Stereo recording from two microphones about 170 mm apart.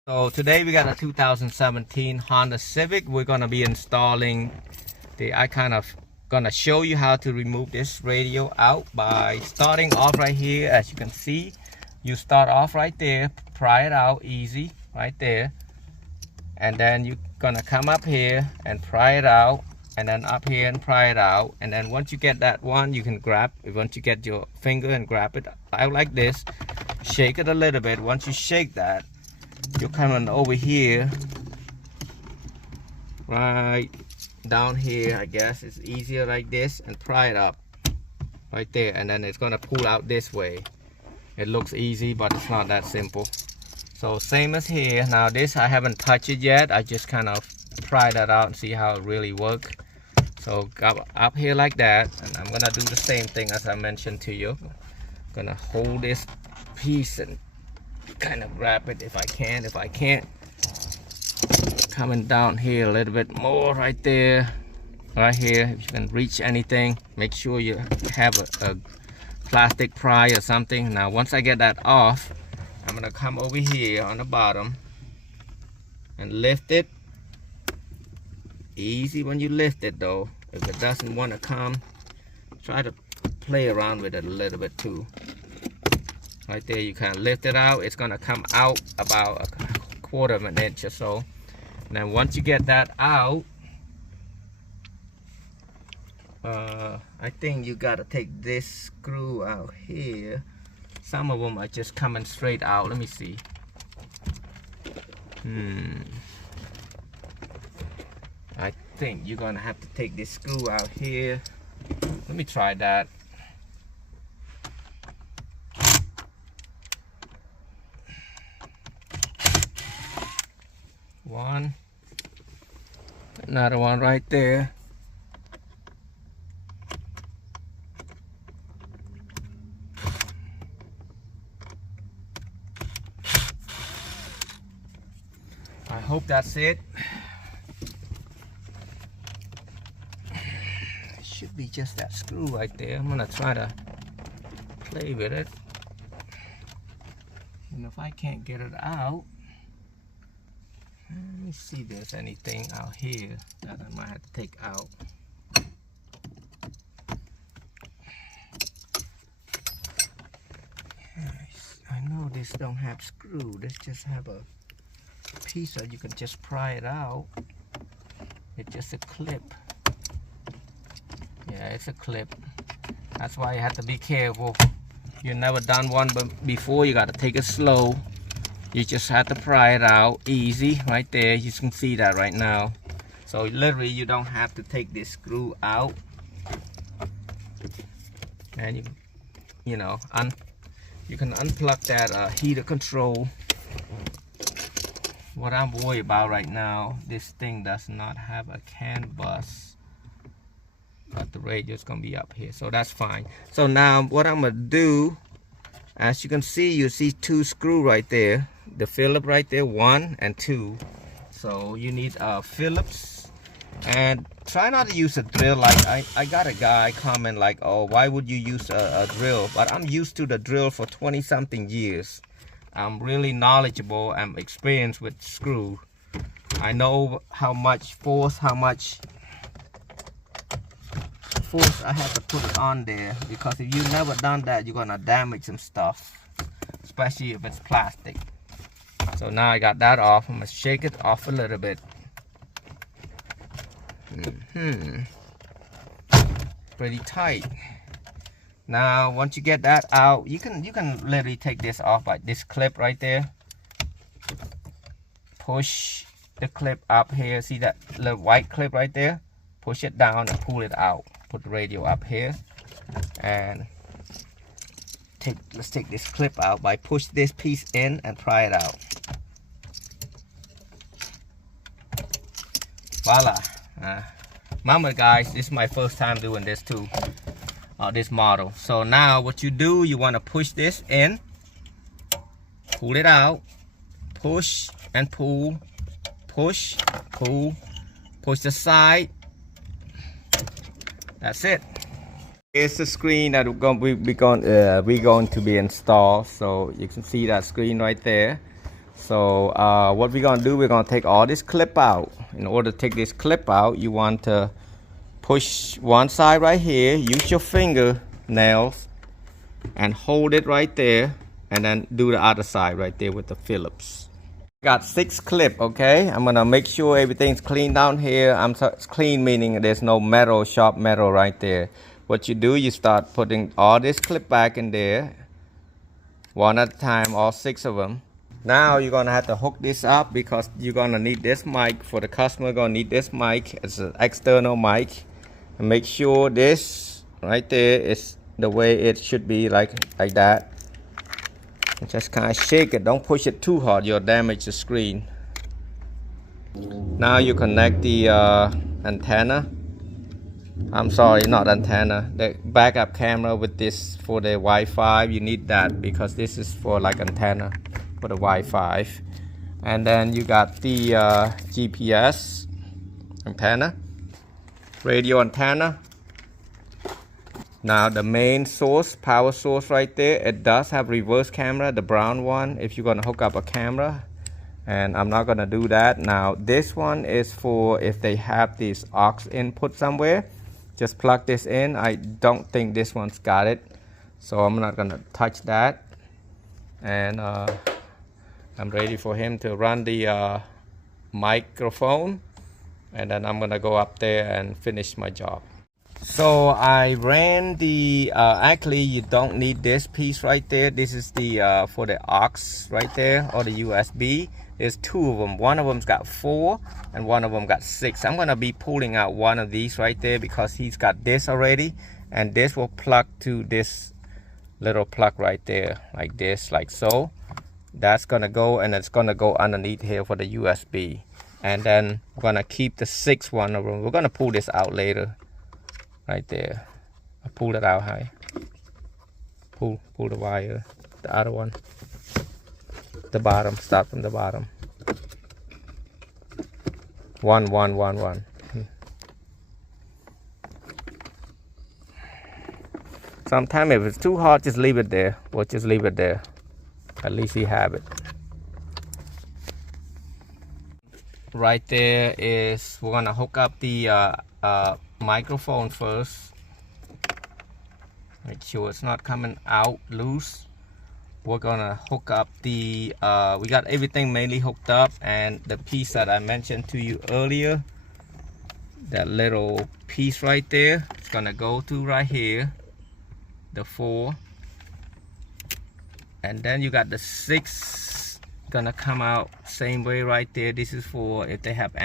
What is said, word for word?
So today we got a two thousand seventeen Honda Civic. We're gonna be installing the, I kind of gonna show you how to remove this radio out by starting off right here. As you can see, you start off right there, pry it out easy right there, and then you're gonna come up here and pry it out, and then up here and pry it out. And then once you get that one, you can grab, once you get your finger and grab it out like this, shake it a little bit. Once you shake that, you're coming over here, right down here, I guess it's easier like this, and pry it up right there, and then it's gonna pull out this way. It looks easy, but it's not that simple. So same as here. Now this, I haven't touched it yet. I just kind of try that out and see how it really works. So go up here like that, and I'm gonna do the same thing as I mentioned to you. I'm gonna hold this piece and kind of grab it if I can. If I can't, coming down here a little bit more right there, right here. If you can reach anything, make sure you have a, a plastic pry or something. Now once I get that off, I'm gonna come over here on the bottom and lift it. Easy when you lift it though. If it doesn't want to come, try to play around with it a little bit too. Right there, you kind of lift it out. It's gonna come out about a quarter of an inch or so. And then once you get that out, uh, I think you gotta take this screw out here. Some of them are just coming straight out. Let me see. Hmm. I think you're gonna have to take this screw out here. Let me try that. One, another one right there. I hope that's it. It should be just that screw right there. I'm gonna try to play with it, and if I can't get it out, let me see if there's anything out here that I might have to take out. I know this don't have screw. This just have a piece that you can just pry it out. It's just a clip. Yeah, it's a clip. That's why you have to be careful. You've never done one before. You got to take it slow. You just have to pry it out easy right there. You can see that right now. So literally you don't have to take this screw out, and you you know un you can unplug that uh, heater control. What I'm worried about right now, this thing does not have a CAN bus, but the radio is gonna be up here, so that's fine. So now what I'm gonna do, as you can see, you see two screws right there. The Phillips right there, one and two. So you need uh, Phillips, and try not to use a drill. Like I, I got a guy comment like, oh, why would you use a, a drill? But I'm used to the drill for twenty something years. I'm really knowledgeable. I'm experienced with screw. I know how much force, how much force I have to put it on there, because if you've never done that, you're gonna damage some stuff, especially if it's plastic. So now I got that off. I'm gonna shake it off a little bit. Mm-hmm. Pretty tight. Now once you get that out, you can you can literally take this off by this clip right there. push the clip up here. See that little white clip right there? Push it down and pull it out. Put the radio up here and take let's take this clip out by push this piece in and pry it out. Voila. Uh, remember guys, this is my first time doing this too, uh, this model. So now what you do, you want to push this in, pull it out, push and pull, push, pull, push the side. That's it. Here's the screen that we're going, we, we going, uh, we're going to be installed. So you can see that screen right there. So uh, what we're gonna do, we're gonna take all this clip out. In order to take this clip out, you want to push one side right here, use your finger nails and hold it right there, and then do the other side right there with the Phillips. Got six clip, okay? I'm gonna make sure everything's clean down here. I'm so, clean meaning there's no metal, sharp metal right there. What you do, you start putting all this clip back in there, one at a time, all six of them. Now you're gonna have to hook this up because you're gonna need this mic for the customer. Gonna need this mic. It's an external mic, and make sure this right there is the way it should be, like like that. And just kind of shake it. Don't push it too hard. You'll damage the screen. Now you connect the uh, antenna. I'm sorry, not antenna. The backup camera with this for the Wi-Fi. You need that because this is for like antenna for the Wi-Fi. And then you got the uh, G P S antenna, radio antenna. Now the main source, power source right there, it does have reverse camera, the brown one, if you're gonna hook up a camera, and I'm not gonna do that. Now this one is for if they have this aux input somewhere, just plug this in. I don't think this one's got it, so I'm not gonna touch that. And uh, I'm ready for him to run the uh, microphone, and then I'm gonna go up there and finish my job. So I ran the uh, actually you don't need this piece right there. This is the uh, for the aux right there, or the U S B. There's two of them. One of them's got four and one of them got six. I'm gonna be pulling out one of these right there because he's got this already, and this will plug to this little plug right there, like this, like so. That's gonna go, and it's gonna go underneath here for the U S B. And then we're gonna keep the six one of them. We're gonna pull this out later, right there. I pull it out high. Pull, pull the wire, the other one, the bottom. Start from the bottom. One, one, one, one. Sometimes if it's too hard, just leave it there. Or just leave it there. At least you have it. Right there is, we're gonna hook up the uh, uh, microphone first. Make sure it's not coming out loose. We're gonna hook up the, uh, we got everything mainly hooked up, and the piece that I mentioned to you earlier, that little piece right there, it's gonna go to right here. The four, and then you got the six gonna come out same way right there. This is for if they have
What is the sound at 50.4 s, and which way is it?
Speech, 90° left.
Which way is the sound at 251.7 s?
60° left (ahead or behind).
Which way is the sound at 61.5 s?
50° left (ahead or behind).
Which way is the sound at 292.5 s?
5° left (ahead or behind).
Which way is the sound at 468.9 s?
65° left (ahead or behind).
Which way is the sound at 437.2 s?
20° left (ahead or behind).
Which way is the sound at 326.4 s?
Centre (ahead or behind).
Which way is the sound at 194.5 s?
55° left (ahead or behind).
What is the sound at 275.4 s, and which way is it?
Speech, 65° left (ahead or behind).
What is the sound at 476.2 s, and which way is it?
Speech, 75° left (ahead or behind).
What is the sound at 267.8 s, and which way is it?
Speech, 75° left (ahead or behind).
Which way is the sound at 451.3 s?
60° left (ahead or behind).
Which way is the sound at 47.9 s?
90° left.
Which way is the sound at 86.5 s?
65° left (ahead or behind).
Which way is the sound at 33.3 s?
65° left (ahead or behind).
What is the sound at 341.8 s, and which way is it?
Speech, 20° left (ahead or behind).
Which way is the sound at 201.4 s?
70° left (ahead or behind).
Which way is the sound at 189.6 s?
90° left.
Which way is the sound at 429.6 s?
5° right (ahead or behind).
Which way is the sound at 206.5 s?
80° left.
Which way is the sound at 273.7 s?
70° left (ahead or behind).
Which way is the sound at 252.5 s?
60° left (ahead or behind).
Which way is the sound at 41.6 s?
60° left (ahead or behind).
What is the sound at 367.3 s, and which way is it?
Speech, 5° left (ahead or behind).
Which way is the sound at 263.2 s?
85° left.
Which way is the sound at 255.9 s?
55° left (ahead or behind).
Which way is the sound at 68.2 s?
75° left (ahead or behind).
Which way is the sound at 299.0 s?
15° left (ahead or behind).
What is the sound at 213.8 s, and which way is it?
Speech, 65° left (ahead or behind).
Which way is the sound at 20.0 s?
90° left.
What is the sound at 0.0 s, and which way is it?
Speech, 75° left (ahead or behind).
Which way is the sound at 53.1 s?
70° left (ahead or behind).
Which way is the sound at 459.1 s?
60° left (ahead or behind).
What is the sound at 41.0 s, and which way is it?
Wild animals, 60° left (ahead or behind).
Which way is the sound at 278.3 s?
70° left (ahead or behind).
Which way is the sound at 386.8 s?
5° left (ahead or behind).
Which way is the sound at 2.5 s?
85° left.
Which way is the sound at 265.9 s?
75° left (ahead or behind).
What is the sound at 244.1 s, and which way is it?
Speech, 90° left.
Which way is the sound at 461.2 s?
65° left (ahead or behind).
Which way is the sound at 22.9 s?
70° left (ahead or behind).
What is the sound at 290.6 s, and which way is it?
Keys jangling, 25° left (ahead or behind).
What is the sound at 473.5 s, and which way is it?
Speech, 70° left (ahead or behind).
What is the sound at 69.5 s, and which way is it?
Speech, 85° left.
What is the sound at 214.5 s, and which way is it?
Speech, 80° left.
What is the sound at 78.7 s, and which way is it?
Speech, 65° left (ahead or behind).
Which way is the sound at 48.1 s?
75° left (ahead or behind).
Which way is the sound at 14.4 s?
65° left (ahead or behind).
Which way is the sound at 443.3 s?
5° left (ahead or behind).